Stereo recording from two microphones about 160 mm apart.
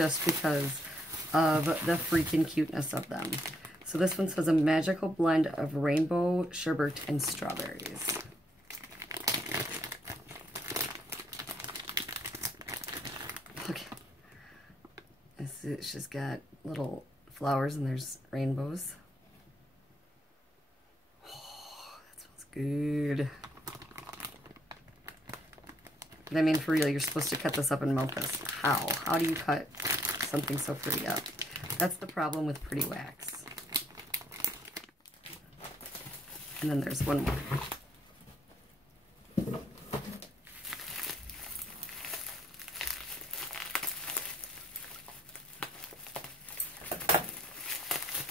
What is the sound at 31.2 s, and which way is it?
Typewriter, 20° right (ahead or behind).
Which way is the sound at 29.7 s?
20° right (ahead or behind).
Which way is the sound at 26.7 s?
Centre (ahead or behind).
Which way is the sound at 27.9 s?
20° right (ahead or behind).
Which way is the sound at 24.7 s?
20° right (ahead or behind).